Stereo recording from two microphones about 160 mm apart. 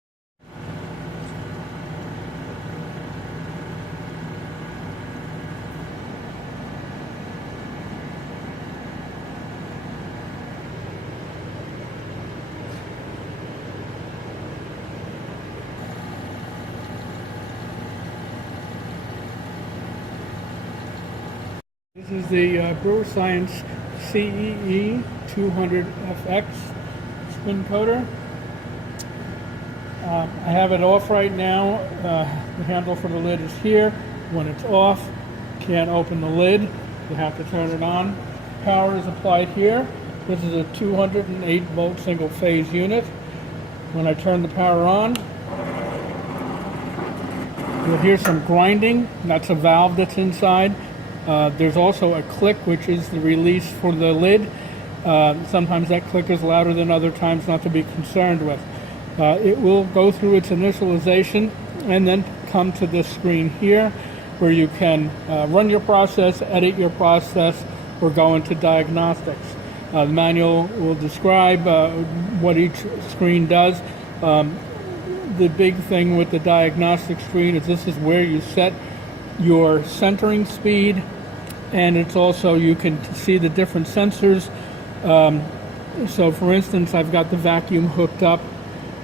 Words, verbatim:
This is the uh, Brewer Science C E E two hundred F X spin coater. Um, I have it off right now. Uh, the handle for the lid is here. When it's off, can't open the lid. You have to turn it on. Power is applied here. This is a two hundred eight volt single phase unit. When I turn the power on, you'll hear some grinding. That's a valve that's inside. Uh, there's also a click, which is the release for the lid. Uh, sometimes that click is louder than other times, not to be concerned with. Uh, it will go through its initialization and then come to this screen here where you can uh, run your process, edit your process, or go into diagnostics. Uh, the manual will describe uh, what each screen does. Um, the big thing with the diagnostic screen is this is where you set your centering speed, and it's also you can see the different sensors. Um, so for instance, I've got the vacuum hooked up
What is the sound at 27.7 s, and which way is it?
Speech, 40° right (ahead or behind).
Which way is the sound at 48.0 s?
50° right (ahead or behind).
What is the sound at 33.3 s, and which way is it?
Speech, 40° right (ahead or behind).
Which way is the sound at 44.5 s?
40° right (ahead or behind).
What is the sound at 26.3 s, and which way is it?
Speech, 45° right (ahead or behind).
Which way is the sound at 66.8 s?
45° right (ahead or behind).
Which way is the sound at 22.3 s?
55° right (ahead or behind).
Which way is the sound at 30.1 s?
40° right (ahead or behind).